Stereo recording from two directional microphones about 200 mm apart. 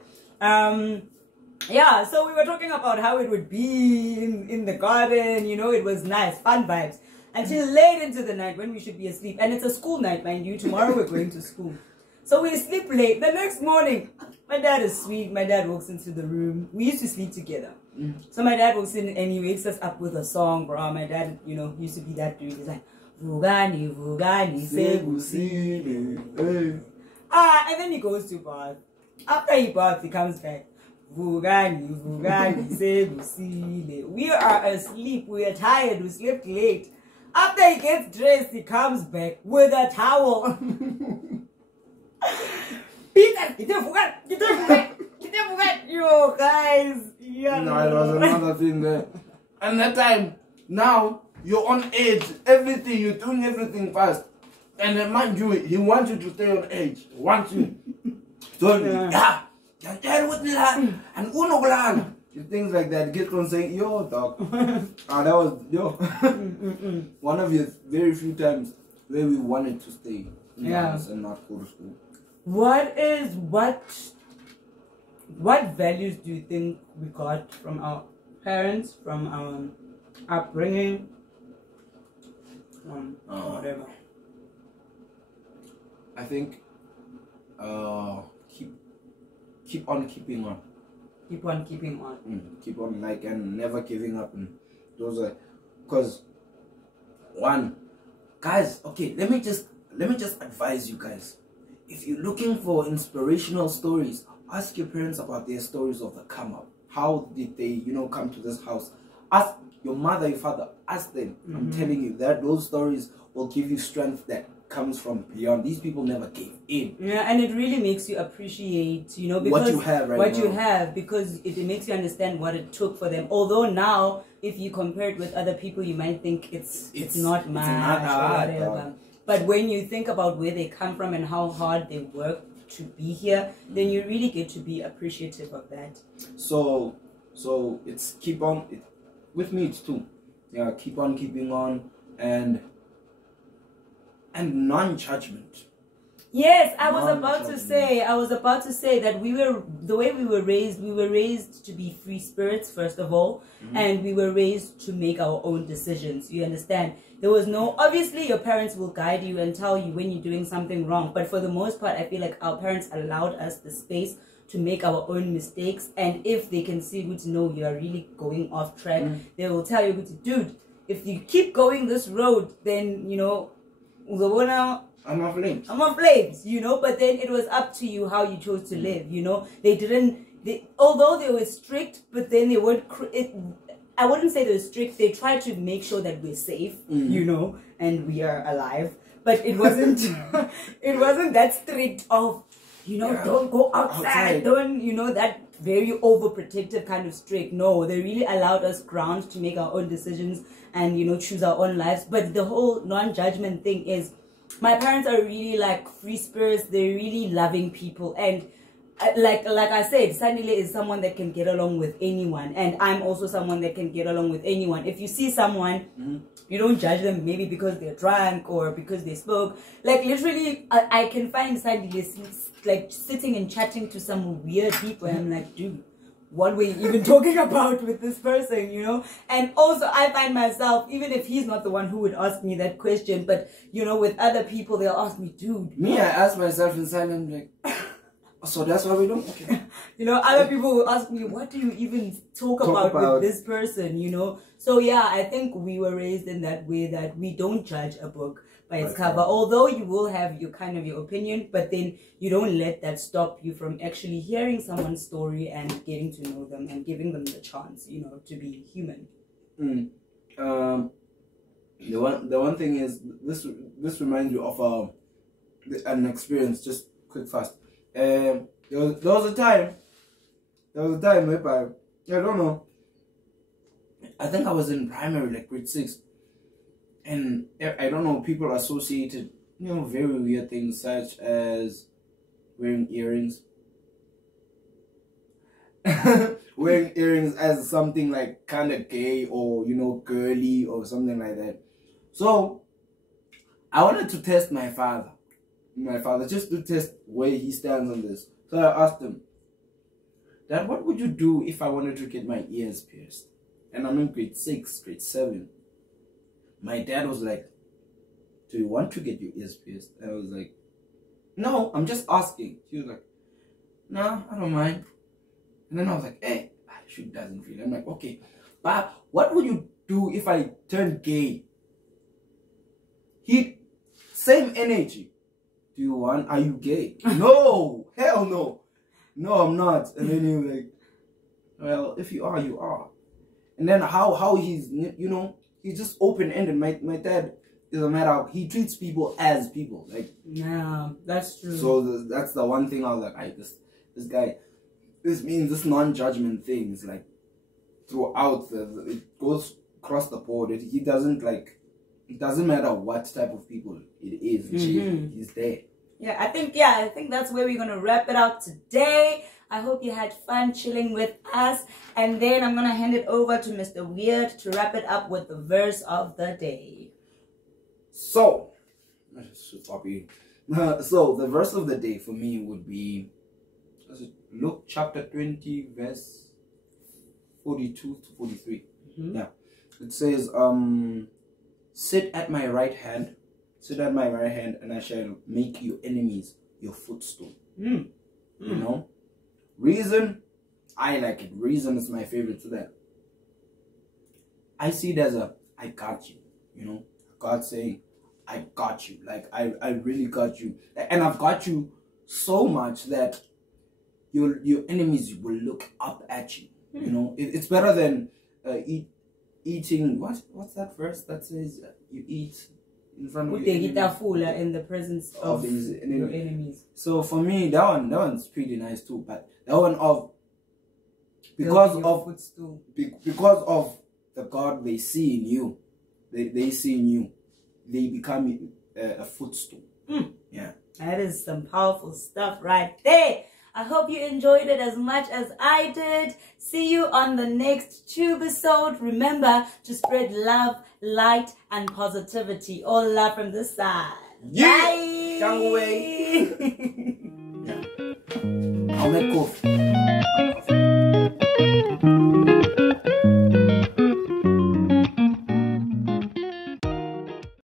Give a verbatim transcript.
Um, yeah, so we were talking about how it would be in, in the garden, you know, it was nice, fun vibes. Until late into the night when we should be asleep. And it's a school night, mind you. Tomorrow we're going to school. So we sleep late. The next morning, my dad is sweet. My dad walks into the room. We used to sleep together. Mm. So my dad walks in and he wakes us up with a song, bro. My dad, you know, used to be that dude. He's like, Vugani, Vugani, Segusile. Ah, and then he goes to bath. After he baths, he comes back. Vugani, Vugani, Segusile. We are asleep. We are tired. We slept late. After he gets dressed, he comes back with a towel. Peter, yo guys, yeah. No, it was another thing there. And that time, now you're on edge. Everything, you're doing everything fast. And then mind you, he wants you to stay on edge. Wants you. So yeah, and uno things like that. Get from saying, yo, dog. Ah, that was, yo. mm, mm, mm. One of your very few times where we wanted to stay in the house and not go to school. What is, what, what values do you think we got from our parents, from our upbringing, um, uh, or whatever? I think, uh, keep, keep on keeping on. Keep on keeping on. Mm, keep on, like, and never giving up. And those are, because, one, guys, okay, let me just, let me just advise you guys. If you're looking for inspirational stories, ask your parents about their stories of the come up. How did they, you know, come to this house? Ask your mother, your father, ask them. Mm-hmm. I'm telling you that those stories will give you strength that comes from beyond. These people never gave in. Yeah, and it really makes you appreciate, you know, because what you have right what now. you have, because it, it makes you understand what it took for them. Although now, if you compare it with other people, you might think it's it's, it's not much or whatever. Dog. But when you think about where they come from and how hard they work to be here, then you really get to be appreciative of that. So, so it's keep on. It, with me, it's two. Yeah, keep on keeping on, and. And non-judgment. Yes, I was about to say, I was about to say that we were, the way we were raised, we were raised to be free spirits, first of all, mm-hmm. and we were raised to make our own decisions. You understand? There was no, obviously your parents will guide you and tell you when you're doing something wrong, but for the most part, I feel like our parents allowed us the space to make our own mistakes, and if they can see, no, you are really going off track, mm-hmm. they will tell you, dude, if you keep going this road, then, you know, I'm off flames. I'm off flames, you know, but then it was up to you how you chose to live, you know. They didn't, they, although they were strict, but then they would, it, I wouldn't say they were strict, they tried to make sure that we're safe, mm. you know, and we are alive. But it wasn't, it wasn't that strict of, you know, yeah. don't go outside, outside, don't, you know, that very overprotective kind of strict. No, they really allowed us ground to make our own decisions and, you know, choose our own lives. But the whole non-judgment thing is, my parents are really like free spirits. They're really loving people. And uh, like like I said, Sandile is someone that can get along with anyone. And I'm also someone that can get along with anyone. If you see someone, mm-hmm. you don't judge them maybe because they're drunk or because they spoke. Like literally, I, I can find Sandile like sitting and chatting to some weird people. And I'm like, dude, what were you even talking about with this person, you know? And also I find myself, even if he's not the one who would ask me that question, but you know, with other people, they'll ask me, dude. Me, I ask myself in silence, like, so that's what we do? Okay. You know, other people will ask me, what do you even talk, talk about, about with this person, you know? So yeah, I think we were raised in that way that we don't judge a book. by its okay. cover. Although you will have your kind of your opinion, but then you don't let that stop you from actually hearing someone's story and getting to know them and giving them the chance, you know, to be human. Mm. Um, the one, the one thing is this. This reminds me of um, an experience. Just quick, fast. Um, there was there was a time. There was a time where I, I don't know. I think I was in primary, like grade six, and I don't know. People associated, you know, very weird things such as wearing earrings. Wearing earrings as something like kind of gay or, you know, girly or something like that. So I wanted to test my father, my father, just to test where he stands on this. So I asked him, Dad, what would you do if I wanted to get my ears pierced? And I'm in grade six, grade seven. My dad was like, do you want to get your ears pierced? And I was like, no, I'm just asking. He was like, no, I don't mind. And then I was like, hey, she doesn't feel it. I'm like, okay, but what would you do if I turn gay? He, same energy. Do you want, are you gay? No, hell no. No, I'm not. And then he was like, well, if you are, you are. And then how, how he's, you know, he's just open-ended. My, my dad, doesn't matter how, he treats people as people. Like, yeah, that's true. So the, that's the one thing I was like, I this, this guy, this means this non-judgment thing is like throughout the, the it goes across the board. It, he doesn't like it doesn't matter what type of people it is. Mm-hmm. He's there. Yeah, I think yeah, I think that's where we're gonna wrap it out today. I hope you had fun chilling with us, and then I'm gonna hand it over to Mister Weird to wrap it up with the verse of the day. So, so the verse of the day for me would be Luke chapter twenty, verse forty-two to forty-three. Mm-hmm. Yeah, it says, "Um, sit at my right hand, sit at my right hand, and I shall make your enemies your footstool." Mm. You mm. know, reason, I like it. Reason is my favorite to that. I see it as a, I got you. You know, God saying, I got you. Like I, I really got you, and I've got you so much that your your enemies will look up at you. Mm. You know, it, it's better than uh, eat eating. What what's that verse that says uh, you eat in front of your enemies, in the presence of, of his enemy. your enemies. So for me, that one that one's pretty nice too. But that one of because of be, because of the God they see in you, they they see in you, they become a, a footstool. Mm. Yeah, that is some powerful stuff right there. I hope you enjoyed it as much as I did. See you on the next Tubisode. Remember to spread love, light, and positivity. All love from this side. Yeah. Bye. Yeah. I'll make coffee.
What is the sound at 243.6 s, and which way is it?
Speech, 10° left (ahead or behind).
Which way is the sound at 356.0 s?
10° left (ahead or behind).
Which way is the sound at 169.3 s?
10° left (ahead or behind).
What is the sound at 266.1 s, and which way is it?
Speech, centre (ahead or behind).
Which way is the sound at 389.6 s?
15° right (ahead or behind).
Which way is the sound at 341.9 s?
15° right (ahead or behind).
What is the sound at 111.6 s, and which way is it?
Speech, 15° right (ahead or behind).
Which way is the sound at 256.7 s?
15° left (ahead or behind).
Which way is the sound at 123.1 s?
15° left (ahead or behind).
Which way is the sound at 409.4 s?
15° right (ahead or behind).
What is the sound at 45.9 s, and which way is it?
A man's voice, 15° left (ahead or behind).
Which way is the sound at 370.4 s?
15° right (ahead or behind).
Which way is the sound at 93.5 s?
15° right (ahead or behind).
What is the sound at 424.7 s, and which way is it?
Speech, 15° right (ahead or behind).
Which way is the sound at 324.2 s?
15° right (ahead or behind).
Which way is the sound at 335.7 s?
15° right (ahead or behind).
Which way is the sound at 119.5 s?
15° right (ahead or behind).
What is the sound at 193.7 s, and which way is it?
Speech, 10° left (ahead or behind).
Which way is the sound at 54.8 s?
15° right (ahead or behind).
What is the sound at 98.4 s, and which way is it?
Speech, 15° right (ahead or behind).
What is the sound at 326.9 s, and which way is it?
Speech, 10° left (ahead or behind).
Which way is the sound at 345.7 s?
15° right (ahead or behind).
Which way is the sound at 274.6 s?
15° right (ahead or behind).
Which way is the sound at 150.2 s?
15° left (ahead or behind).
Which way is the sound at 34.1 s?
15° left (ahead or behind).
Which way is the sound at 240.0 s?
15° left (ahead or behind).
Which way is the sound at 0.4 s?
15° left (ahead or behind).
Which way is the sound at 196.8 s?
15° left (ahead or behind).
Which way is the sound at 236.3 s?
15° right (ahead or behind).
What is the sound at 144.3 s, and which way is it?
Speech, 10° right (ahead or behind).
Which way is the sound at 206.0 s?
15° left (ahead or behind).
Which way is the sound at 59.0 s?
15° right (ahead or behind).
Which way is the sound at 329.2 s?
15° right (ahead or behind).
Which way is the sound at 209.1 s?
15° left (ahead or behind).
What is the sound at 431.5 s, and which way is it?
Speech, 10° left (ahead or behind).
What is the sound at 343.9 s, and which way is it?
Speech, 10° right (ahead or behind).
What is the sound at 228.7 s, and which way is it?
Speech, 15° left (ahead or behind).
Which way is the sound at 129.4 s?
15° left (ahead or behind).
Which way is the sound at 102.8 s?
15° right (ahead or behind).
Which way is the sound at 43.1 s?
15° left (ahead or behind).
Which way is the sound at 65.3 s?
15° right (ahead or behind).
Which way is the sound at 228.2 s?
10° left (ahead or behind).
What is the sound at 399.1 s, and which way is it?
Speech, 15° right (ahead or behind).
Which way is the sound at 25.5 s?
15° right (ahead or behind).